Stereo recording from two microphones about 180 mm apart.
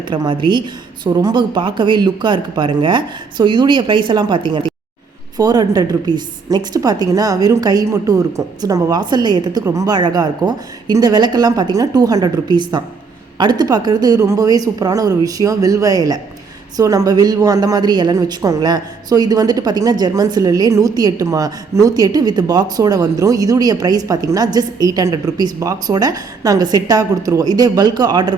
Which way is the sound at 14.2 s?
20° right (ahead or behind).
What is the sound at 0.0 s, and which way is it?
A woman's voice, 25° right (ahead or behind).